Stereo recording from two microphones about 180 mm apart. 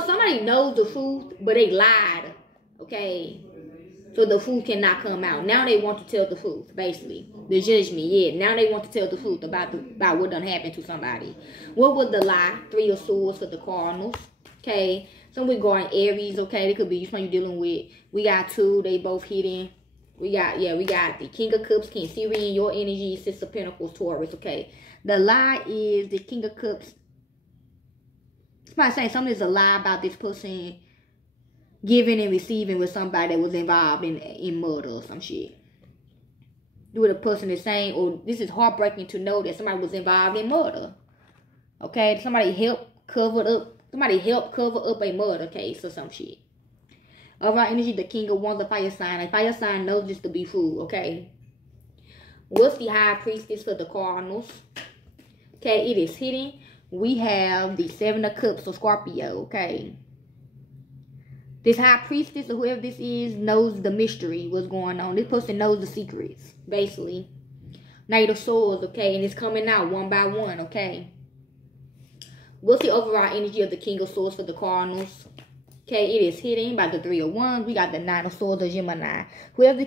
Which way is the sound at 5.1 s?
55° left (ahead or behind).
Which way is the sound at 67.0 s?
25° left (ahead or behind).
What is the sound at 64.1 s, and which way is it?
Speech, 45° left (ahead or behind).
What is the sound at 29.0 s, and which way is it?
A woman's voice, 50° left (ahead or behind).